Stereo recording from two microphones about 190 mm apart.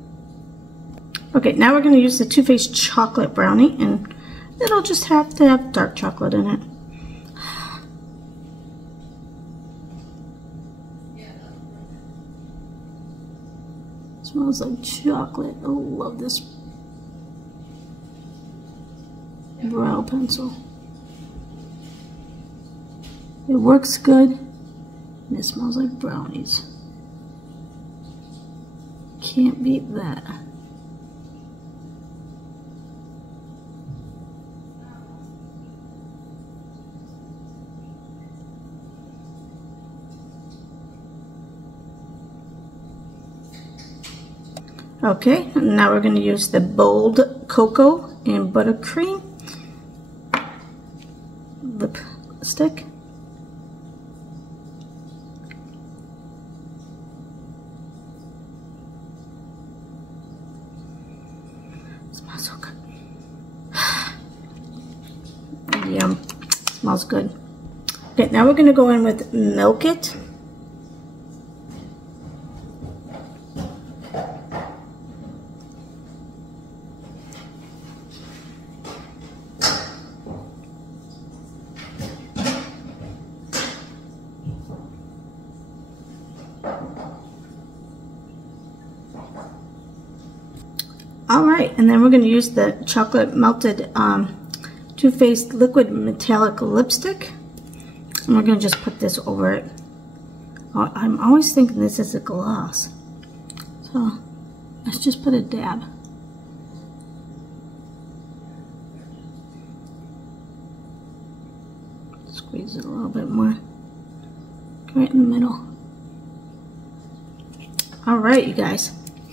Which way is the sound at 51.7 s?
10° right (ahead or behind).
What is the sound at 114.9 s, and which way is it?
Speech, 5° right (ahead or behind).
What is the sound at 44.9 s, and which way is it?
Speech, 5° right (ahead or behind).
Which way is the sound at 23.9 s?
15° right (ahead or behind).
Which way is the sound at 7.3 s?
10° right (ahead or behind).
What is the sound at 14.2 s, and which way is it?
Speech, 15° right (ahead or behind).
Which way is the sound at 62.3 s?
5° right (ahead or behind).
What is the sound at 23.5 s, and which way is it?
Speech, 10° right (ahead or behind).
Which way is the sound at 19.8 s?
15° right (ahead or behind).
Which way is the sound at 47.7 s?
5° right (ahead or behind).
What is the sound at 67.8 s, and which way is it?
Speech, 5° right (ahead or behind).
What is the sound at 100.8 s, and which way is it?
Speech, 10° right (ahead or behind).